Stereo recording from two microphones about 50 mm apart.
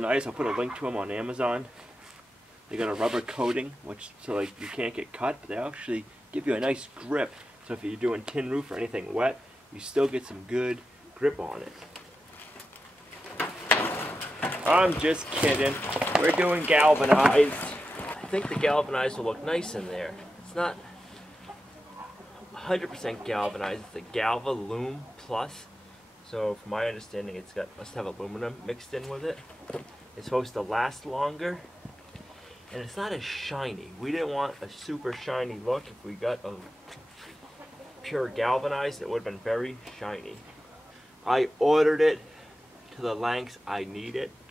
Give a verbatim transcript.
Nice, I'll put a link to them on Amazon. They got a rubber coating, which so like you can't get cut, but they actually give you a nice grip. So if you're doing tin roof or anything wet, you still get some good grip on it. I'm just kidding. We're doing galvanized. I think the galvanized will look nice in there. It's not one hundred percent galvanized. It's a Galvalume Plus. So from my understanding, it's got must have aluminum mixed in with it. It's supposed to last longer, and it's not as shiny. We didn't want a super shiny look. If we got a pure galvanized, it would have been very shiny. I ordered it to the lengths I need it.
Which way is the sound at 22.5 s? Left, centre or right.
Centre.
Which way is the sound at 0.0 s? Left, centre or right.
Right.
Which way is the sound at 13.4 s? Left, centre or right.
Left.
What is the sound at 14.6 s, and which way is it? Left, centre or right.
Speech, right.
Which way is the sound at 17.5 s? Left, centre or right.
Left.